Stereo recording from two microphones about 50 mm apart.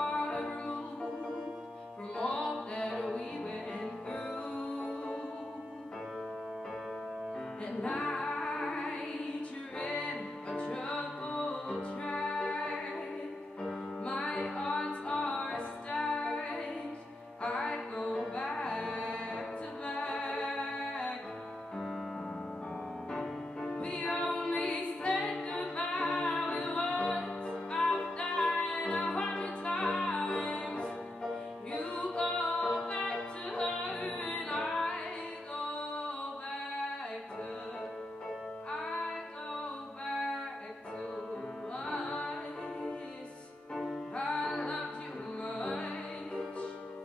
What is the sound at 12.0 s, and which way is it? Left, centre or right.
Music, left.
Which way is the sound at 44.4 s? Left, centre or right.
Centre.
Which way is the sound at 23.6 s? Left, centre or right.
Left.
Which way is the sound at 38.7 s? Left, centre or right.
Centre.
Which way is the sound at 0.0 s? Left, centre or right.
Centre.